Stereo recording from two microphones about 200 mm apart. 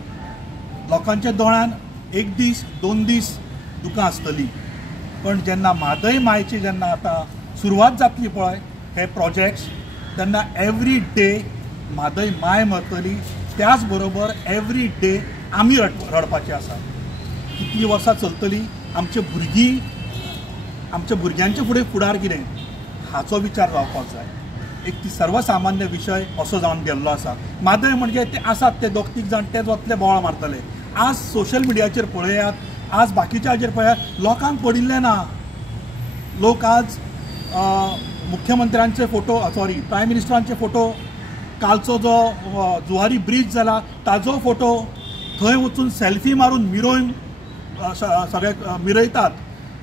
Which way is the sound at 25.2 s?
20° left (ahead or behind).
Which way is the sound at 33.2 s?
20° left (ahead or behind).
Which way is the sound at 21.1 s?
20° left (ahead or behind).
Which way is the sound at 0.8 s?
20° left (ahead or behind).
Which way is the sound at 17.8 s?
20° left (ahead or behind).